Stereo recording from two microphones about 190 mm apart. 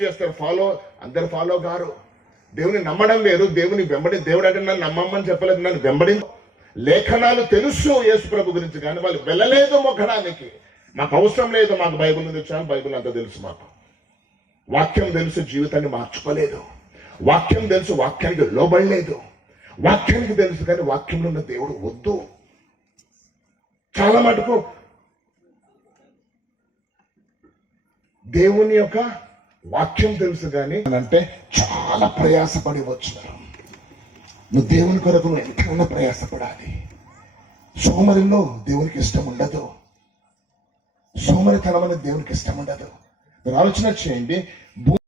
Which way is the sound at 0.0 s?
5° left (ahead or behind).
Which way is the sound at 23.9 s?
10° right (ahead or behind).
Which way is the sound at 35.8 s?
30° right (ahead or behind).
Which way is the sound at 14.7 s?
10° right (ahead or behind).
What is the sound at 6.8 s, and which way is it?
A man's voice, 10° right (ahead or behind).